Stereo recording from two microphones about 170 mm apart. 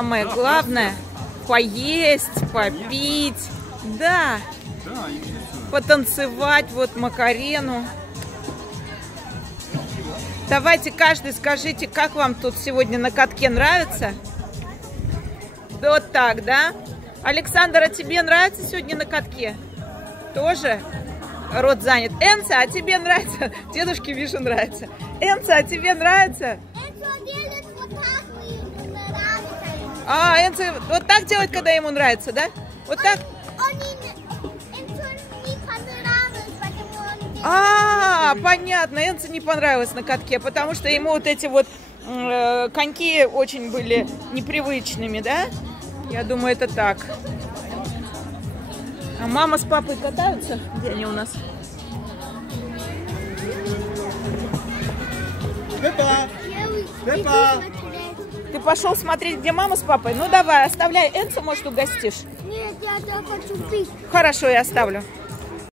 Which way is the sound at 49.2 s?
Centre (ahead or behind).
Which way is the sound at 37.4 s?
5° left (ahead or behind).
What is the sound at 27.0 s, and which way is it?
Children playing, 30° right (ahead or behind).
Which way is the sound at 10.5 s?
Centre (ahead or behind).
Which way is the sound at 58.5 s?
20° left (ahead or behind).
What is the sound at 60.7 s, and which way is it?
Speech, 20° left (ahead or behind).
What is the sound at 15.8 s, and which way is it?
Speech, centre (ahead or behind).